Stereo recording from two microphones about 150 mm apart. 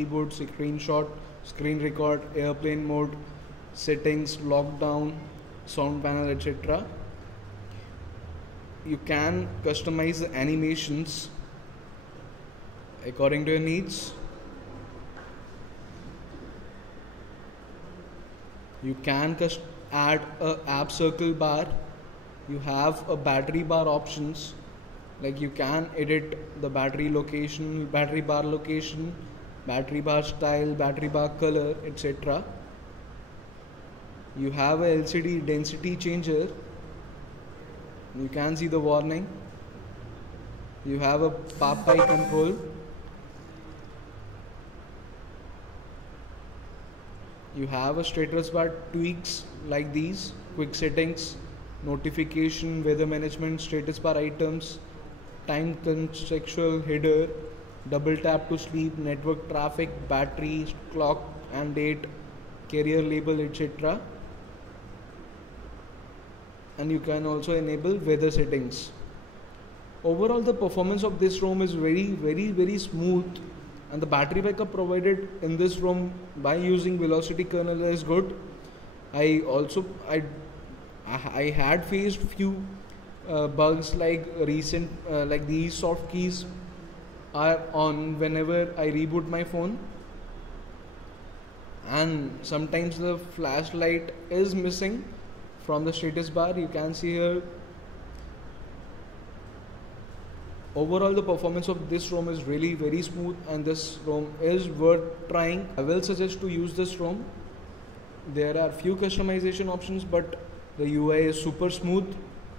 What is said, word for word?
keyboard, screenshot, screen record, airplane mode, settings, lockdown, sound panel, et cetera. You can customize the animations according to your needs. You can add a app circle bar. You have a battery bar options, like you can edit the battery location, battery bar location, battery bar style, battery bar color, et cetera. You have a L C D density changer. You can see the warning. You have a P A P I control. You have a status bar tweaks like these, quick settings, notification, weather management, status bar items, time contextual header, double tap to sleep, network traffic, battery, clock and date, carrier label, et cetera. And you can also enable weather settings. Overall, the performance of this ROM is very, very, very smooth, and the battery backup provided in this ROM by using Velocity kernel is good. I also I I had faced few uh, bugs like recent uh, like these soft keys are on whenever I reboot my phone, and sometimes the flashlight is missing from the status bar. You can see here. Overall, the performance of this ROM is really very smooth, and this ROM is worth trying. I will suggest to use this ROM. There are few customization options, but the U I is super smooth.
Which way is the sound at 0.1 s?
50° left (ahead or behind).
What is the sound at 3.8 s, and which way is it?
A man's voice, 55° left (ahead or behind).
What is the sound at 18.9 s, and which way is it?
A man's voice, 55° left (ahead or behind).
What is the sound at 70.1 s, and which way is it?
A man's voice, 45° left (ahead or behind).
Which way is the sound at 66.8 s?
50° left (ahead or behind).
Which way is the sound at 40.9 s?
45° left (ahead or behind).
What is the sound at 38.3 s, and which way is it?
A man's voice, 50° left (ahead or behind).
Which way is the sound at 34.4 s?
50° left (ahead or behind).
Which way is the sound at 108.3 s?
55° left (ahead or behind).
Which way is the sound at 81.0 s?
55° left (ahead or behind).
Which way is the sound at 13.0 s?
55° left (ahead or behind).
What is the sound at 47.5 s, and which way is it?
A man's voice, 50° left (ahead or behind).